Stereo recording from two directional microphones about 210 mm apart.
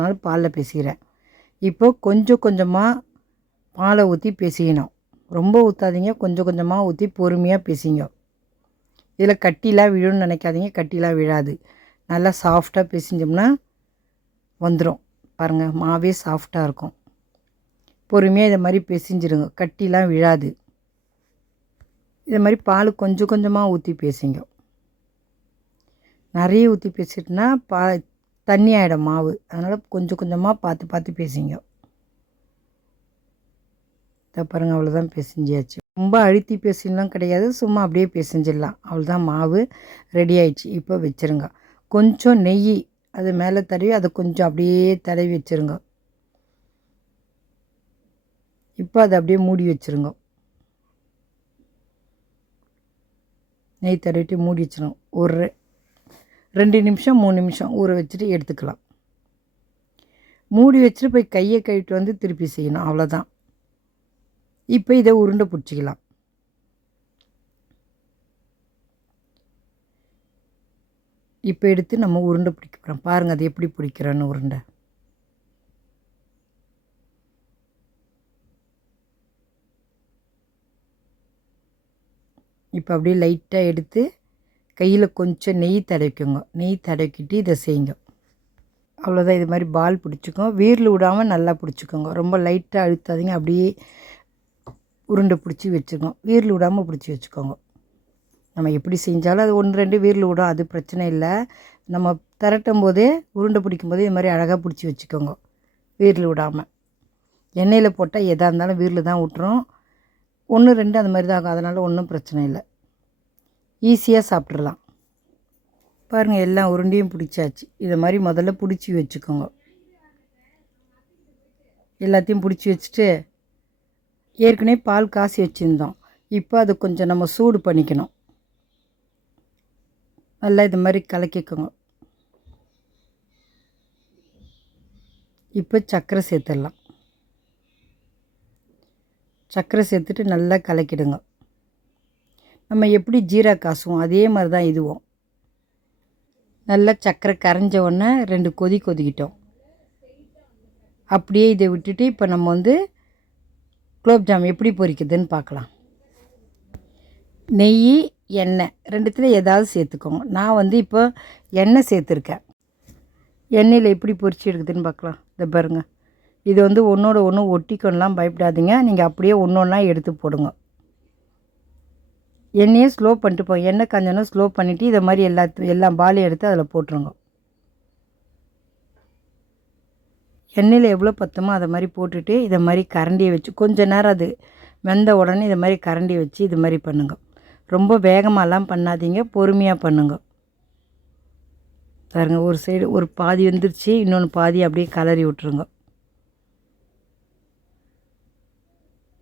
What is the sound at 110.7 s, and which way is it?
Speech, 15° right (ahead or behind).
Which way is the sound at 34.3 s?
15° right (ahead or behind).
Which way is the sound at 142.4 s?
15° right (ahead or behind).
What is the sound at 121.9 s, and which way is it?
Speech, 15° right (ahead or behind).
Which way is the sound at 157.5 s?
20° right (ahead or behind).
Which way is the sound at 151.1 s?
20° right (ahead or behind).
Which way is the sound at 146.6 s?
20° right (ahead or behind).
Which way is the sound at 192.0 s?
10° right (ahead or behind).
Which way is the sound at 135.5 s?
15° right (ahead or behind).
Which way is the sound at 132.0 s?
10° right (ahead or behind).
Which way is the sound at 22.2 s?
15° right (ahead or behind).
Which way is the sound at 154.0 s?
20° right (ahead or behind).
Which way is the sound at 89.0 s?
15° right (ahead or behind).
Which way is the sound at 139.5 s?
15° right (ahead or behind).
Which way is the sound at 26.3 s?
15° right (ahead or behind).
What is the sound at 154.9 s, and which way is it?
Speech, 20° right (ahead or behind).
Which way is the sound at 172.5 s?
15° right (ahead or behind).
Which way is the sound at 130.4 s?
15° right (ahead or behind).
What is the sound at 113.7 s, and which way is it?
Speech, 15° right (ahead or behind).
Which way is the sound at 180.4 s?
10° right (ahead or behind).